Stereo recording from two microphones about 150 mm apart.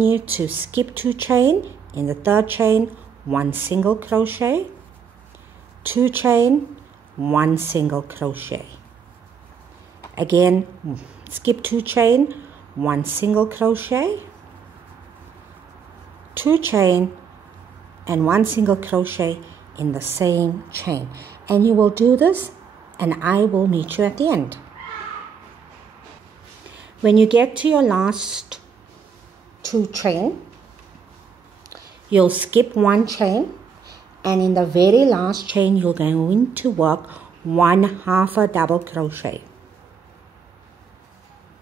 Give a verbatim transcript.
to skip two chain. In the third chain, one single crochet, two chain, one single crochet. Again, skip two chain, one single crochet, two chain, and one single crochet in the same chain. And you will do this, and I will meet you at the end. When you get to your last two chain, you'll skip one chain, and in the very last chain you're going to work one half a double crochet.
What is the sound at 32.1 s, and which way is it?
Speech, 10° right (ahead or behind).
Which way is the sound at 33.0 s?
25° right (ahead or behind).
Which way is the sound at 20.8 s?
20° right (ahead or behind).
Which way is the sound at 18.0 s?
15° right (ahead or behind).